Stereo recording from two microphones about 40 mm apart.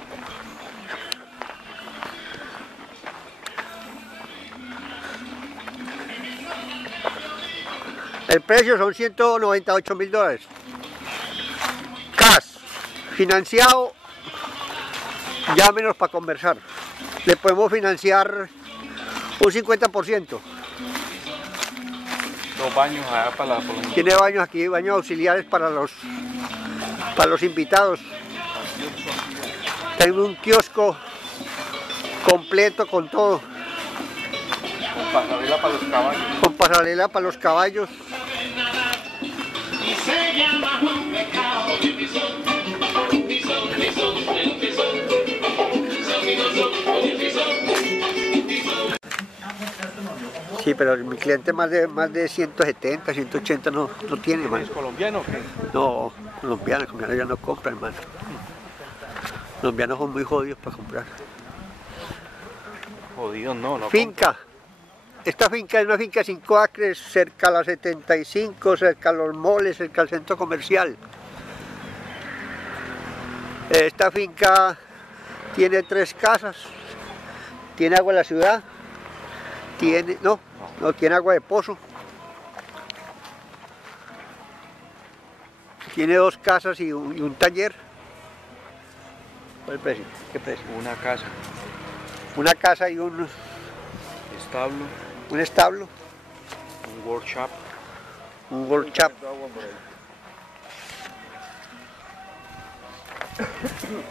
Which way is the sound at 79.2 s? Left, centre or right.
Centre.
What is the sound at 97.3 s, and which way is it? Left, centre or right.
Speech, centre.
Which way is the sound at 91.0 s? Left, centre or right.
Left.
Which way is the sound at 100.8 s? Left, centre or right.
Centre.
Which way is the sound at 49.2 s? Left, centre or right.
Centre.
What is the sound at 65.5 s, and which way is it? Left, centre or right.
Speech, centre.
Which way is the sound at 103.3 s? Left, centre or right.
Right.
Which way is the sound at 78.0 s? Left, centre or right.
Centre.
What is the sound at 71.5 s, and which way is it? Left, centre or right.
Vehicle, centre.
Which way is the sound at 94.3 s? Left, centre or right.
Left.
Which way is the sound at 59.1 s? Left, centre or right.
Centre.